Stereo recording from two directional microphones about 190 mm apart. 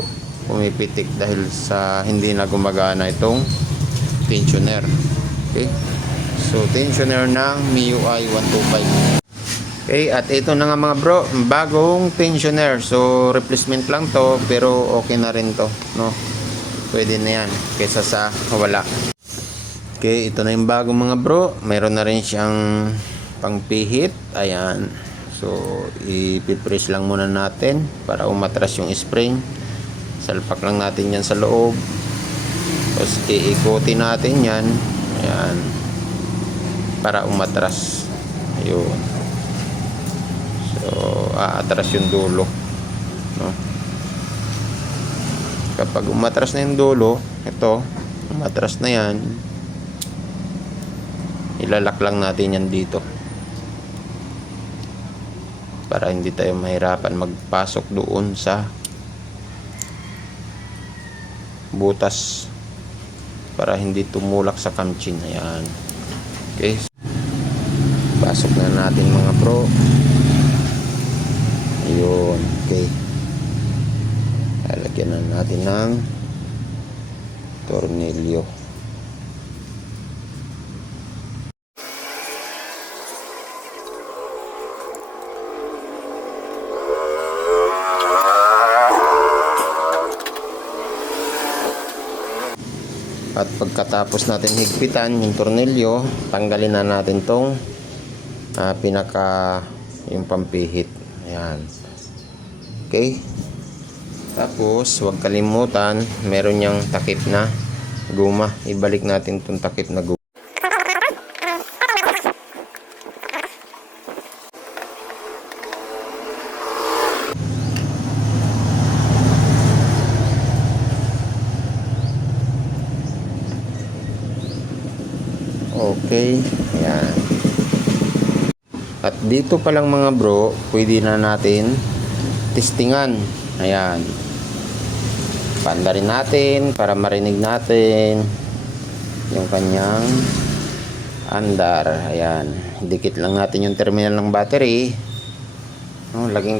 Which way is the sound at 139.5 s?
20° right (ahead or behind).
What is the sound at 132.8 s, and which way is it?
Speech, 5° right (ahead or behind).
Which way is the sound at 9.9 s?
5° left (ahead or behind).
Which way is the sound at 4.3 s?
25° right (ahead or behind).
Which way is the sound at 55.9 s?
Centre (ahead or behind).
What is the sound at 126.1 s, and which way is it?
Speech, 10° right (ahead or behind).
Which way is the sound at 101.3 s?
10° left (ahead or behind).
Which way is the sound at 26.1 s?
10° right (ahead or behind).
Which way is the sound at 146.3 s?
5° left (ahead or behind).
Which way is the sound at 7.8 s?
30° right (ahead or behind).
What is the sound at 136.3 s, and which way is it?
Speech, 5° right (ahead or behind).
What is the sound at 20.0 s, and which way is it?
Speech, 15° right (ahead or behind).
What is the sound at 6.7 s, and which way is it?
Speech, 10° right (ahead or behind).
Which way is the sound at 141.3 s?
10° right (ahead or behind).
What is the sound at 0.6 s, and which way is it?
Speech, 20° right (ahead or behind).